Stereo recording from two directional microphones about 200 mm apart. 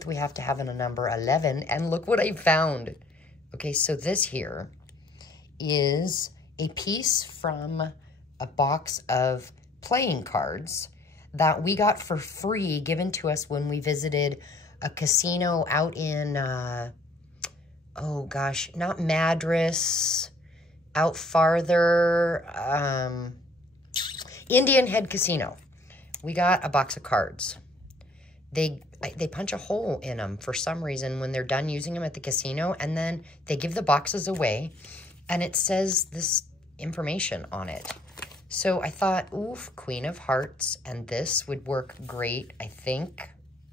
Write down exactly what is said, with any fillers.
we have to have a number eleven. And look what I found. Okay, so this here is a piece from a box of playing cards that we got for free, given to us when we visited a casino out in, uh, oh gosh, not Madras, out farther, um, Indian Head Casino. We got a box of cards. They they punch a hole in them for some reason when they're done using them at the casino, and then they give the boxes away, and it says this information on it. So I thought, oof, Queen of Hearts, and this would work great, I think.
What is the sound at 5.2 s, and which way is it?
A woman's voice, 20° left (ahead or behind).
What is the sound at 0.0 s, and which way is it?
Speech, 15° left (ahead or behind).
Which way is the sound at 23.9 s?
20° left (ahead or behind).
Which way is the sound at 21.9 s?
5° left (ahead or behind).